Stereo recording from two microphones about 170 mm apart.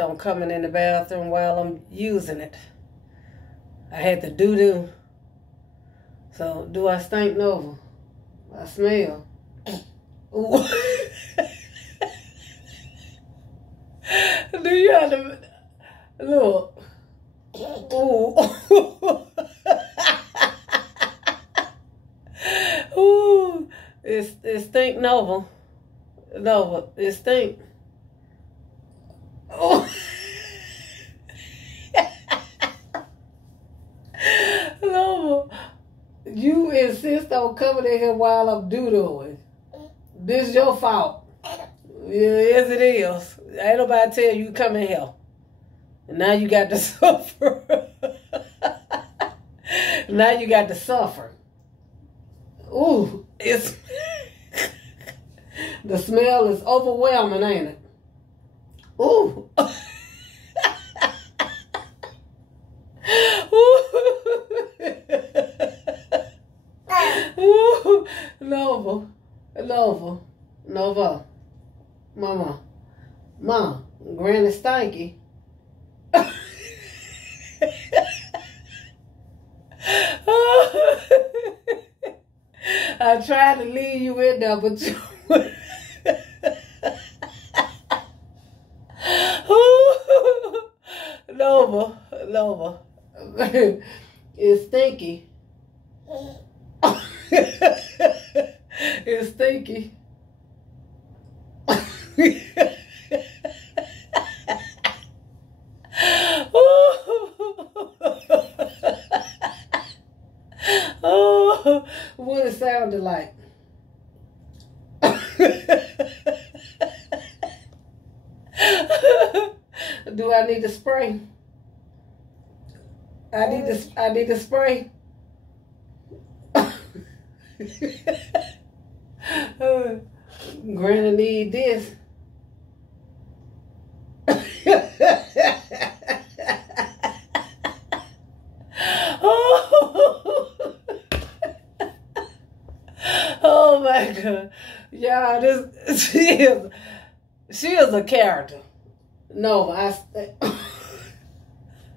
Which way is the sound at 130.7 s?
Centre (ahead or behind).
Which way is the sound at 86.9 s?
Centre (ahead or behind).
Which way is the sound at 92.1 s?
5° right (ahead or behind).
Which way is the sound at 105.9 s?
35° left (ahead or behind).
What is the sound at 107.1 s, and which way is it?
Laughter, 35° left (ahead or behind).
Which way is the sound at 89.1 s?
Centre (ahead or behind).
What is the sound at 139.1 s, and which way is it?
Laughter, 5° right (ahead or behind).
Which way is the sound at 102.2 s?
30° left (ahead or behind).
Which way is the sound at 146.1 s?
35° left (ahead or behind).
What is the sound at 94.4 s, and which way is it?
A woman's voice, centre (ahead or behind).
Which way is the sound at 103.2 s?
30° left (ahead or behind).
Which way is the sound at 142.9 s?
5° right (ahead or behind).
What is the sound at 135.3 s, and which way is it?
Laughter, 5° left (ahead or behind).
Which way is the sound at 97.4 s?
35° left (ahead or behind).